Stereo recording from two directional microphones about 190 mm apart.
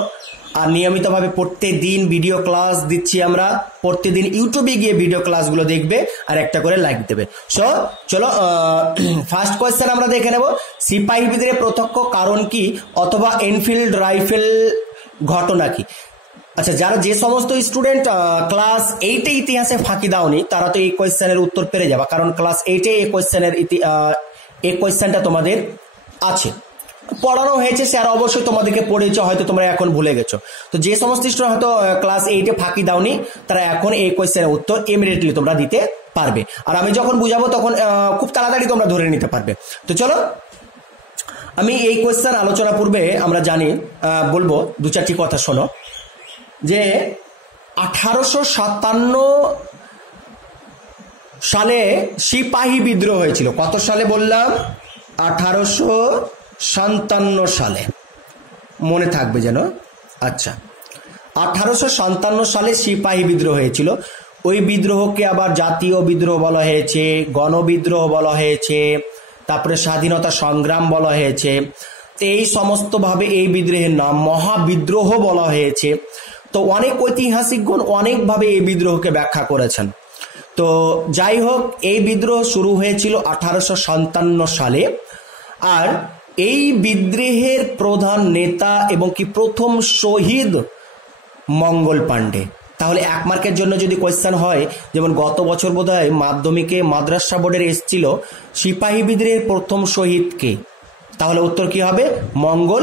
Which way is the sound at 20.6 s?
40° right (ahead or behind).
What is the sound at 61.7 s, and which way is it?
A man's voice, 35° right (ahead or behind).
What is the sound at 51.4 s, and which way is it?
Speech, 40° right (ahead or behind).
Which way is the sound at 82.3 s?
35° right (ahead or behind).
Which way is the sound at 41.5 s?
40° right (ahead or behind).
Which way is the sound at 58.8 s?
45° right (ahead or behind).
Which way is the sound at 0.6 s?
40° right (ahead or behind).